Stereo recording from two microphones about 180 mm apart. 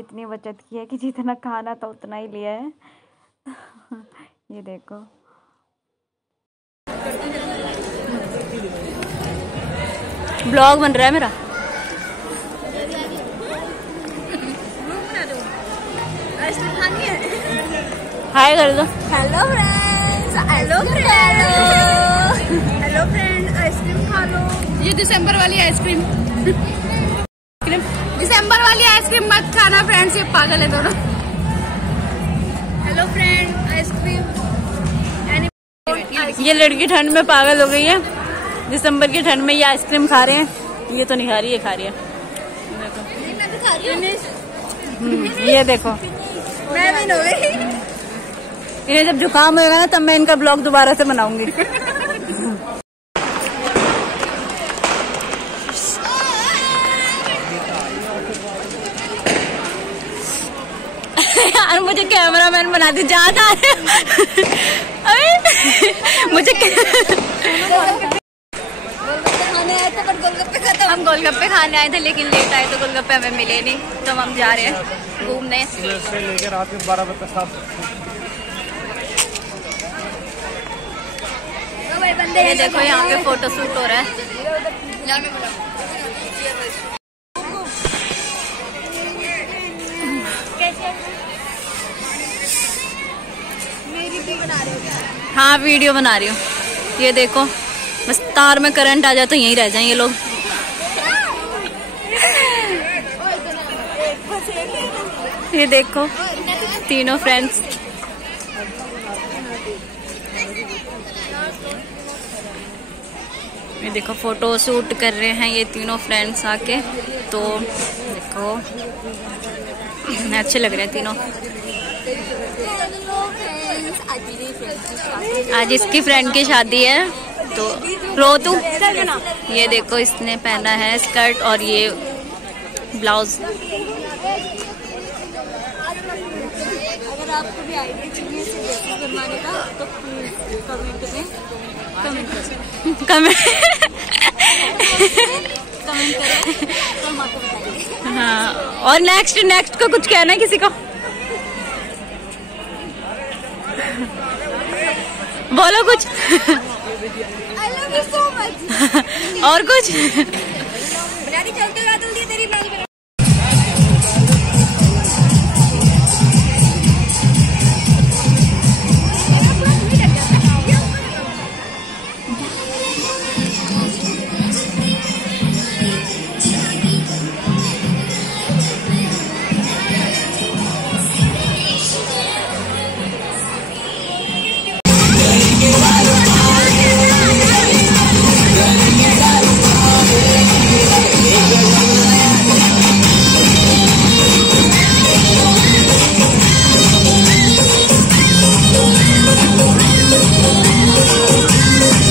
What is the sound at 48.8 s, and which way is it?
Speech, 10° left (ahead or behind).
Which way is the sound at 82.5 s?
5° right (ahead or behind).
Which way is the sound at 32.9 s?
65° right (ahead or behind).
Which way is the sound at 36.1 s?
5° left (ahead or behind).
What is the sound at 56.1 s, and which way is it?
Music, 60° left (ahead or behind).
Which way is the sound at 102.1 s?
15° left (ahead or behind).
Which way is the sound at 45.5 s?
10° left (ahead or behind).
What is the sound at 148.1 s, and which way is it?
Speech, 5° right (ahead or behind).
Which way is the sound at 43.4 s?
40° left (ahead or behind).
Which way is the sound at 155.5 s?
5° left (ahead or behind).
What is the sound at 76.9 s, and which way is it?
Speech, 10° right (ahead or behind).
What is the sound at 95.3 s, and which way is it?
Speech, 5° left (ahead or behind).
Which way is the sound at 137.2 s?
25° left (ahead or behind).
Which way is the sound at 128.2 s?
5° left (ahead or behind).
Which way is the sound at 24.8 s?
50° right (ahead or behind).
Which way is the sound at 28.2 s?
15° left (ahead or behind).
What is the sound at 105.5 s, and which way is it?
Speech, 10° left (ahead or behind).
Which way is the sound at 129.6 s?
5° left (ahead or behind).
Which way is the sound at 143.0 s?
5° left (ahead or behind).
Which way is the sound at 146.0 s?
10° left (ahead or behind).